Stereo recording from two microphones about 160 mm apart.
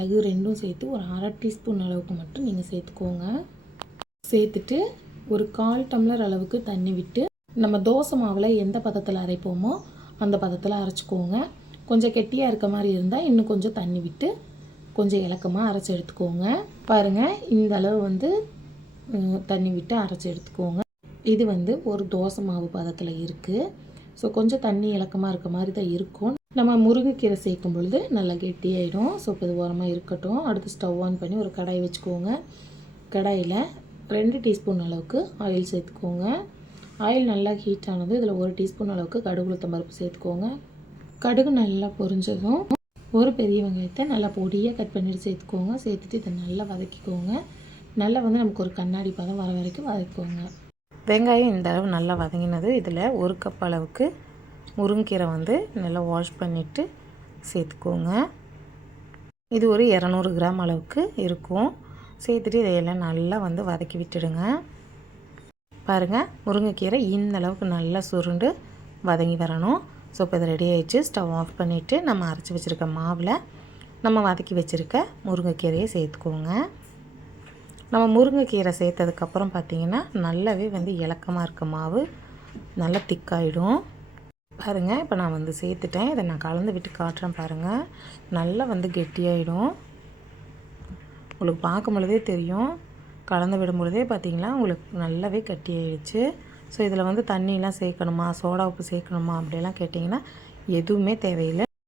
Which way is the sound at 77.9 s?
15° right (ahead or behind).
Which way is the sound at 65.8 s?
20° right (ahead or behind).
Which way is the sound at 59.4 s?
15° right (ahead or behind).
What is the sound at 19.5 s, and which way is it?
Speech, 20° right (ahead or behind).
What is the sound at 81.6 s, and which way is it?
A woman's voice, 15° right (ahead or behind).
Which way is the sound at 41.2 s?
20° right (ahead or behind).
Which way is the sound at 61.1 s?
15° right (ahead or behind).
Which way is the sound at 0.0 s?
20° right (ahead or behind).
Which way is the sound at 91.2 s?
15° right (ahead or behind).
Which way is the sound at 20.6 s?
20° right (ahead or behind).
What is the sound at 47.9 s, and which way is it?
A woman's voice, 25° right (ahead or behind).